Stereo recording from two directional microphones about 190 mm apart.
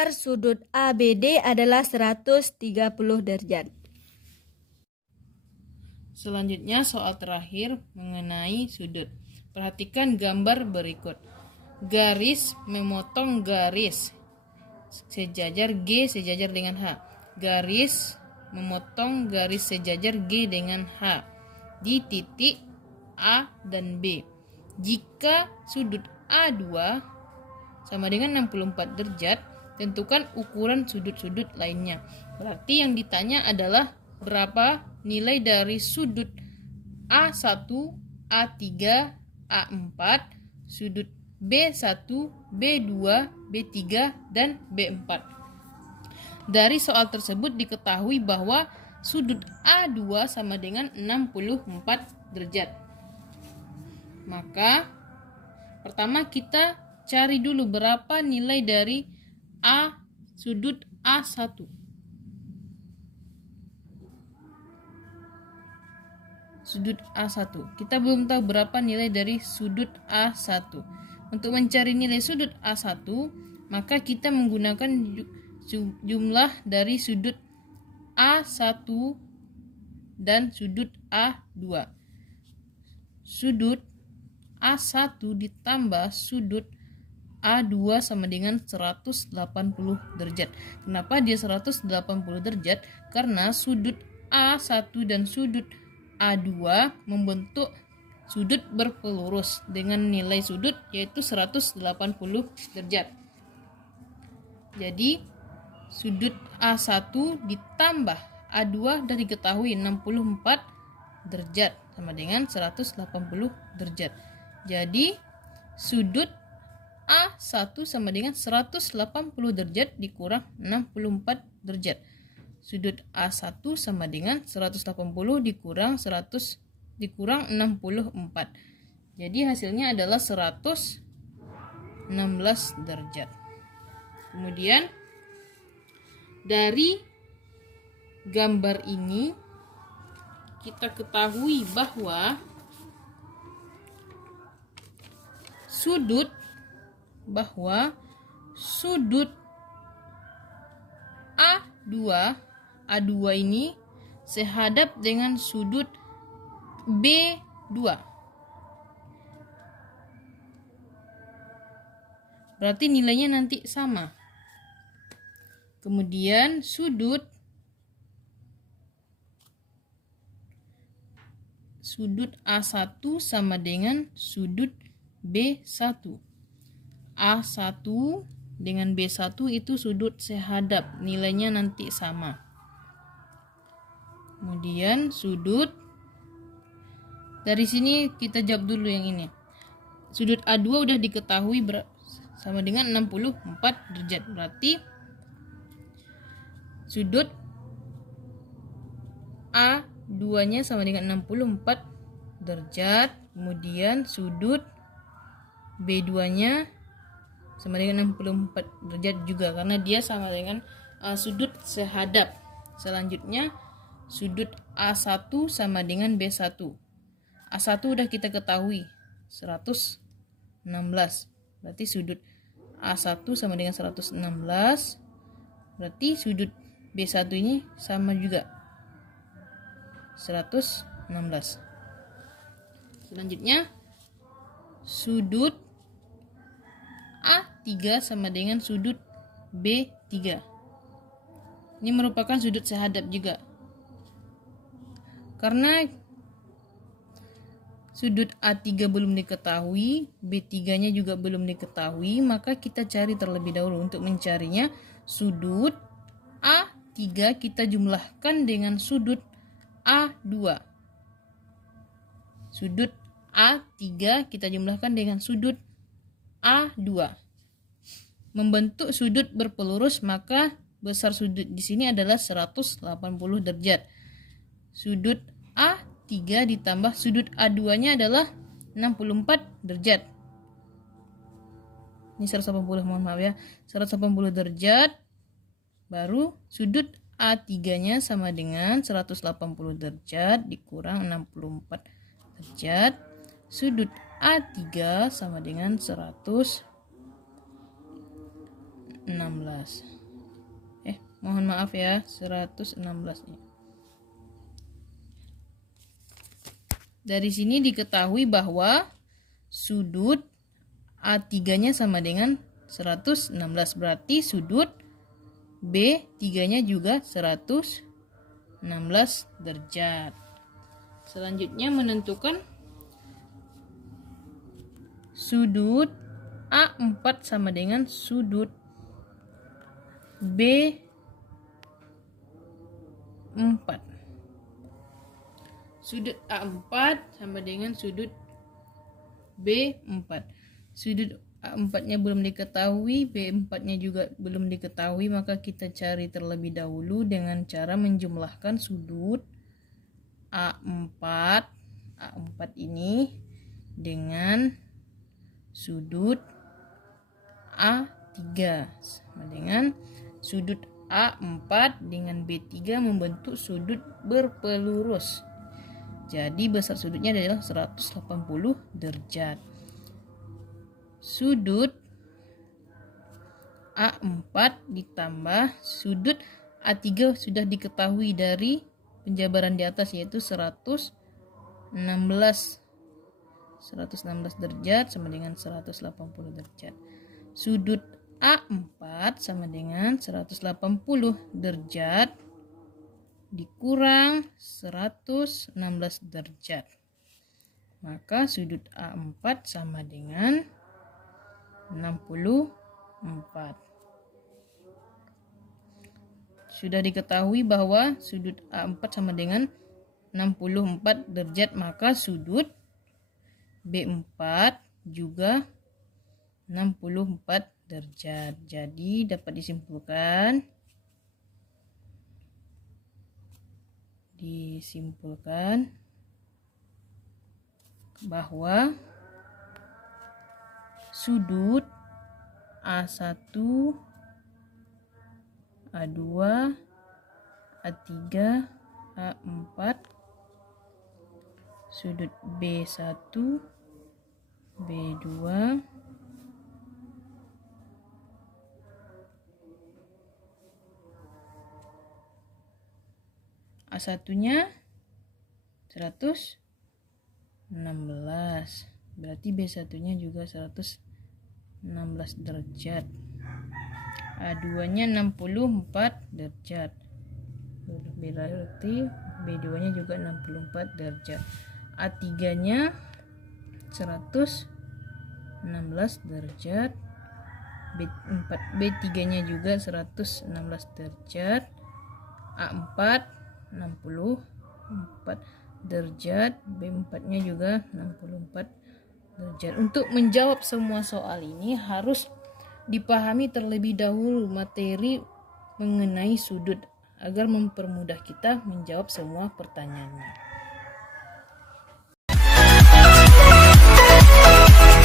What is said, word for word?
Sudut A B D adalah seratus tiga puluh derajat. Selanjutnya soal terakhir mengenai sudut. Perhatikan gambar berikut. Garis memotong garis sejajar G sejajar dengan H. Garis memotong garis sejajar G dengan H di titik A dan B. Jika sudut A dua sama dengan enam puluh empat derajat, tentukan ukuran sudut-sudut lainnya. Berarti yang ditanya adalah berapa nilai dari sudut A satu, A tiga, A empat, sudut B satu, B dua, B tiga, dan B empat. Dari soal tersebut diketahui bahwa sudut A dua sama dengan enam puluh empat derajat. Maka pertama kita cari dulu berapa nilai dari A sudut A satu. Sudut A satu. Kita belum tahu berapa nilai dari sudut A satu. Untuk mencari nilai sudut A satu, maka kita menggunakan jumlah dari sudut A satu dan sudut A dua. Sudut A satu ditambah sudut A dua sama dengan seratus delapan puluh derajat. Kenapa dia seratus delapan puluh derajat? Karena sudut A satu dan sudut A dua membentuk sudut berpelurus dengan nilai sudut yaitu seratus delapan puluh derajat. Jadi sudut A satu ditambah A dua dan diketahui enam puluh empat derajat sama dengan seratus delapan puluh derajat. Jadi sudut A satu sama dengan seratus delapan puluh derajat dikurang enam puluh empat derajat. Sudut A satu sama dengan seratus delapan puluh dikurang seratus dikurang enam puluh empat. Jadi hasilnya adalah seratus enam belas derajat. Kemudian dari gambar ini kita ketahui bahwa sudut bahwa sudut A dua A dua ini sehadap dengan sudut B dua. Berarti nilainya nanti sama. Kemudian sudut sudut A satu sama dengan sudut B satu. A satu dengan B satu itu sudut sehadap, nilainya nanti sama. Kemudian sudut, dari sini kita jawab dulu yang ini. Sudut A dua udah diketahui ber, sama dengan enam puluh empat derajat. Berarti sudut A dua nya sama dengan enam puluh empat derajat. Kemudian sudut B dua nya sama dengan enam puluh empat derajat juga karena dia sama dengan uh, sudut sehadap. Selanjutnya sudut A satu sama dengan B satu. A satu udah kita ketahui seratus enam belas. Berarti sudut A satu sama dengan seratus enam belas. Berarti sudut B satu ini sama juga seratus enam belas. Selanjutnya sudut A tiga sama dengan sudut B tiga. Ini merupakan sudut sehadap juga. Karena sudut A tiga belum diketahui, B tiga nya juga belum diketahui, maka kita cari terlebih dahulu. Untuk mencarinya, sudut A tiga kita jumlahkan dengan sudut A dua. Sudut A tiga kita jumlahkan dengan sudut A dua. Membentuk sudut berpelurus, maka besar sudut di sini adalah seratus delapan puluh derajat. Sudut A tiga ditambah sudut A dua-nya adalah enam puluh empat derajat. Ini seratus delapan puluh, mohon maaf ya. seratus delapan puluh derajat. Baru sudut A tiga-nya sama dengan seratus delapan puluh derajat dikurang enam puluh empat derajat. Sudut A tiga sama dengan seratus enam belas. Eh, mohon maaf ya, seratus enam belas. Dari sini diketahui bahwa sudut A tiga-nya sama dengan seratus enam belas. Berarti sudut B tiga-nya juga seratus enam belas derajat. Selanjutnya menentukan sudut A empat sama dengan sudut B empat. Sudut A empat sama dengan sudut B empat. Sudut A empat-nya belum diketahui, B empat-nya juga belum diketahui, maka kita cari terlebih dahulu dengan cara menjumlahkan sudut A empat, A empat ini dengan sudut A tiga, sama dengan sudut A empat dengan B tiga membentuk sudut berpelurus. Jadi besar sudutnya adalah seratus delapan puluh derajat. Sudut A empat ditambah sudut A tiga sudah diketahui dari penjabaran di atas, yaitu seratus enam belas derajat sama dengan seratus delapan puluh derajat. Sudut A empat sama dengan seratus delapan puluh derajat dikurang seratus enam belas derajat. Maka sudut A empat sama dengan enam puluh empat. Sudah diketahui bahwa sudut A empat sama dengan enam puluh empat derajat, maka sudut B empat juga enam puluh empat derajat. Jadi dapat disimpulkan disimpulkan bahwa sudut A satu, A dua, A tiga, A empat, sudut B satu, B dua, A satu-nya seratus enam belas. Berarti B satu-nya juga seratus enam belas derajat. A dua-nya enam puluh empat derajat. Berarti B dua-nya juga enam puluh empat derajat. A tiga-nya seratus enam belas derajat. B empat, B tiga-nya juga seratus enam belas derajat. A empat enam puluh empat derajat. B empat-nya juga enam puluh empat derajat. Untuk menjawab semua soal ini harus dipahami terlebih dahulu materi mengenai sudut agar mempermudah kita menjawab semua pertanyaannya.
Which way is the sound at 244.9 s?
50° left (ahead or behind).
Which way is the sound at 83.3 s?
50° left (ahead or behind).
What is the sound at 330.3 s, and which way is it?
A woman's voice, 55° left (ahead or behind).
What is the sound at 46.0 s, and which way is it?
A woman's voice, 45° left (ahead or behind).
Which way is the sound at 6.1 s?
40° left (ahead or behind).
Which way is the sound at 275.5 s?
50° left (ahead or behind).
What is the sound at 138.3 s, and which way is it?
A woman's voice, 50° left (ahead or behind).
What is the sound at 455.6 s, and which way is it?
Speech, 55° left (ahead or behind).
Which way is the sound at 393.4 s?
50° left (ahead or behind).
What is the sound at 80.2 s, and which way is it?
A woman's voice, 50° left (ahead or behind).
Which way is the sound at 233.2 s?
45° left (ahead or behind).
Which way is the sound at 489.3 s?
55° left (ahead or behind).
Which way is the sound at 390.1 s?
50° left (ahead or behind).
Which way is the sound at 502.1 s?
Centre (ahead or behind).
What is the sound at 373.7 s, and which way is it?
Speech, 55° left (ahead or behind).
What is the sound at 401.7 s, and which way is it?
Speech, 45° left (ahead or behind).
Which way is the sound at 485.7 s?
60° left (ahead or behind).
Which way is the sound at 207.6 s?
55° left (ahead or behind).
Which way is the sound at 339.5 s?
50° left (ahead or behind).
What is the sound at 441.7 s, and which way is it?
Speech, 55° left (ahead or behind).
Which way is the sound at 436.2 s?
60° left (ahead or behind).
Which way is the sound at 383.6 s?
50° left (ahead or behind).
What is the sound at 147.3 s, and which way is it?
A woman's voice, 55° left (ahead or behind).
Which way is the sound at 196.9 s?
55° left (ahead or behind).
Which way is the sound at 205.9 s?
55° left (ahead or behind).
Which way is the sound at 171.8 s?
50° left (ahead or behind).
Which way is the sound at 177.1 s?
45° left (ahead or behind).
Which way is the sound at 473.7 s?
60° left (ahead or behind).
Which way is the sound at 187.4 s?
50° left (ahead or behind).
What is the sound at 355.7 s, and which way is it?
Speech, 50° left (ahead or behind).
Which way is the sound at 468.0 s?
70° left (ahead or behind).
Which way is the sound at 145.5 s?
50° left (ahead or behind).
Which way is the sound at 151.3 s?
50° left (ahead or behind).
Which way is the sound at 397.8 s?
50° left (ahead or behind).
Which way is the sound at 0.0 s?
50° left (ahead or behind).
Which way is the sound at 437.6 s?
60° left (ahead or behind).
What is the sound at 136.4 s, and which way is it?
Speech, 45° left (ahead or behind).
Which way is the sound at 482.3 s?
60° left (ahead or behind).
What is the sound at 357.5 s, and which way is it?
Speech, 50° left (ahead or behind).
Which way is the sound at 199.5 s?
55° left (ahead or behind).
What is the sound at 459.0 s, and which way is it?
Speech, 50° left (ahead or behind).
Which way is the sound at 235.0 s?
50° left (ahead or behind).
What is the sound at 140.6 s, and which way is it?
A woman's voice, 40° left (ahead or behind).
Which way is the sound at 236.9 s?
50° left (ahead or behind).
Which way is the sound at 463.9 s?
55° left (ahead or behind).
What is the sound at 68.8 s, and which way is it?
A woman's voice, 50° left (ahead or behind).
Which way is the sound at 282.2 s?
50° left (ahead or behind).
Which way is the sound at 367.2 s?
50° left (ahead or behind).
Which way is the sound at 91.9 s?
50° left (ahead or behind).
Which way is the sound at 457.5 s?
50° left (ahead or behind).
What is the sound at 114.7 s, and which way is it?
Speech, 50° left (ahead or behind).